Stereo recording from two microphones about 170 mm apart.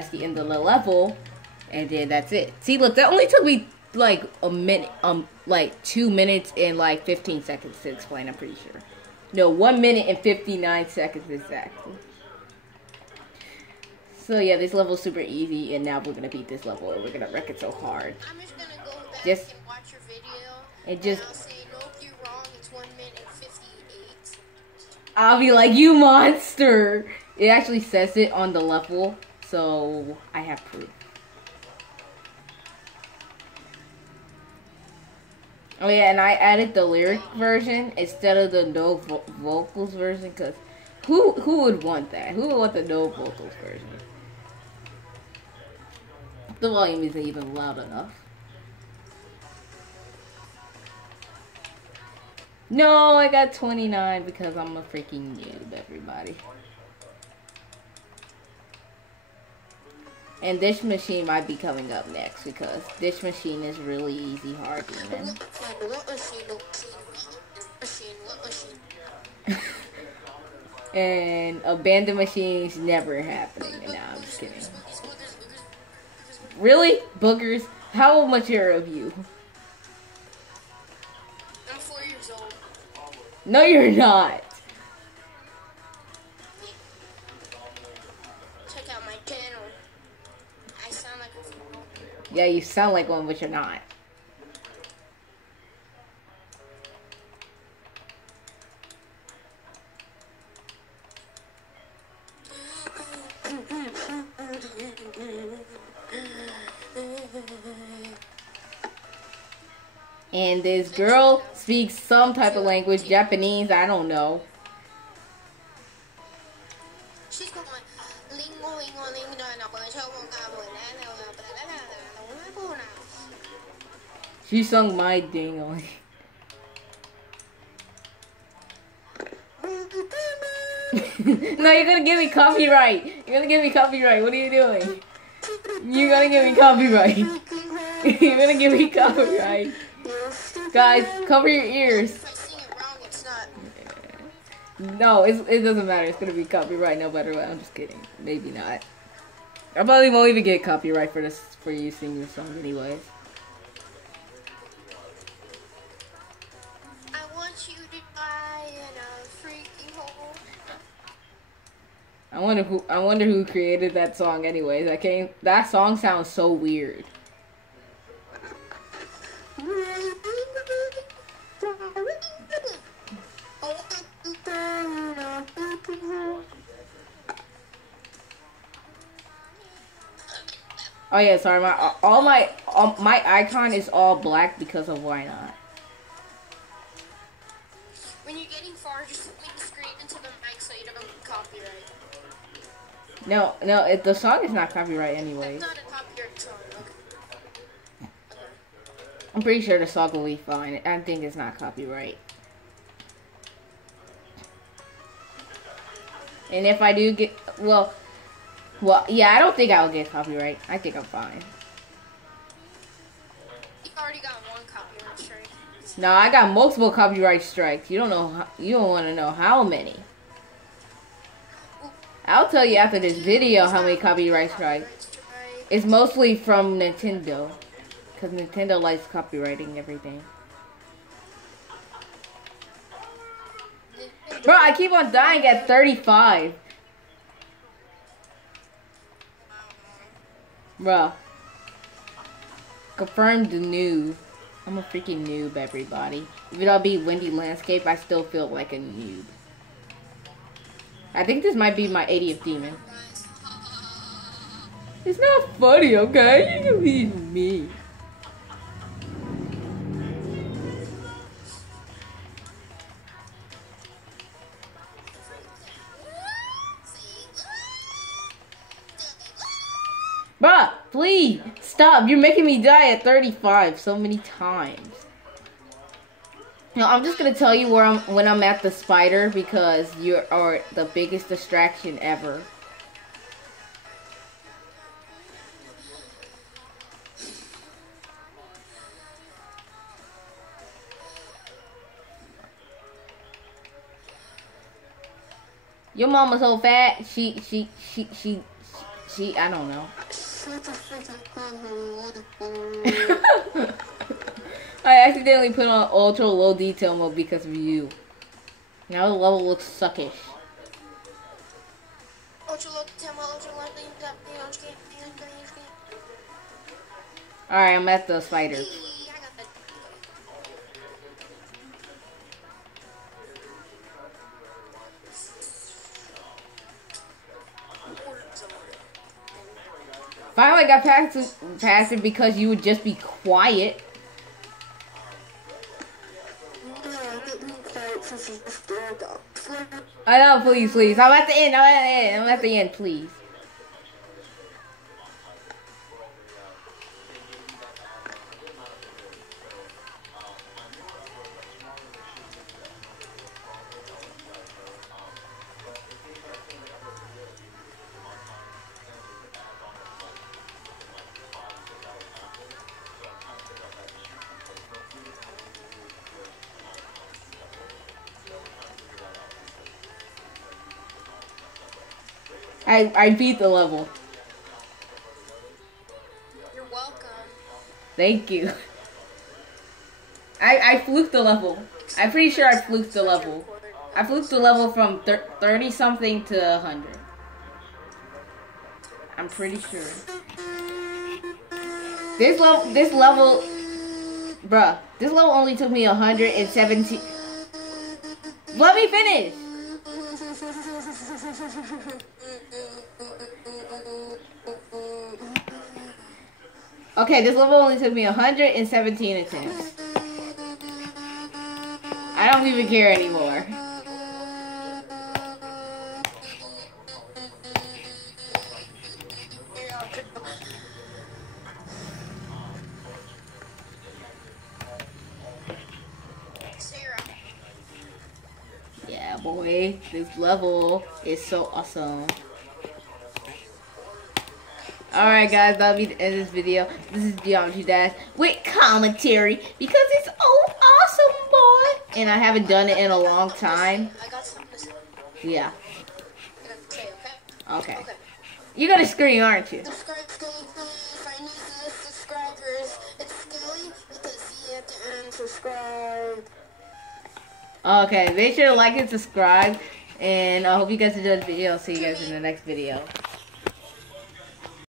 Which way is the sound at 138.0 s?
80° right.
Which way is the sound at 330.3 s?
75° right (ahead or behind).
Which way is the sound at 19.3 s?
75° right (ahead or behind).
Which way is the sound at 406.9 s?
70° right (ahead or behind).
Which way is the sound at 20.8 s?
70° right (ahead or behind).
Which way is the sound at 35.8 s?
75° right (ahead or behind).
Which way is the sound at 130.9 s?
75° right (ahead or behind).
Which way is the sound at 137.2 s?
20° right (ahead or behind).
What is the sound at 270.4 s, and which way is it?
A woman's voice, 70° right (ahead or behind).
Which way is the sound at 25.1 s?
75° right (ahead or behind).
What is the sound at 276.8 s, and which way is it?
A woman's voice, 70° right (ahead or behind).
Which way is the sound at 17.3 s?
70° right (ahead or behind).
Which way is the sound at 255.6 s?
75° right (ahead or behind).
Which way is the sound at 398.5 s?
70° right (ahead or behind).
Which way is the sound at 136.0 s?
70° right (ahead or behind).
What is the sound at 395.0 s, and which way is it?
A woman's voice, 70° right (ahead or behind).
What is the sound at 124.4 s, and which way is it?
Speech, 75° right (ahead or behind).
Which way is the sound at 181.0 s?
75° right (ahead or behind).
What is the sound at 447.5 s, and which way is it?
Speech, 80° right.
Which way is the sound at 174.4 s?
20° right (ahead or behind).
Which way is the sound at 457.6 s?
75° right (ahead or behind).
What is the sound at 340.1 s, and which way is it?
A woman's voice, 75° right (ahead or behind).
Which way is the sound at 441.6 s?
75° right (ahead or behind).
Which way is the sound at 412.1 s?
75° right (ahead or behind).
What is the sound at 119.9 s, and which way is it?
A woman's voice, 20° right (ahead or behind).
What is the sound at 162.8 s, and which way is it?
Speech, 75° right (ahead or behind).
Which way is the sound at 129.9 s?
20° right (ahead or behind).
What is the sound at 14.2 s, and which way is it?
A woman's voice, 70° right (ahead or behind).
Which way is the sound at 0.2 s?
75° right (ahead or behind).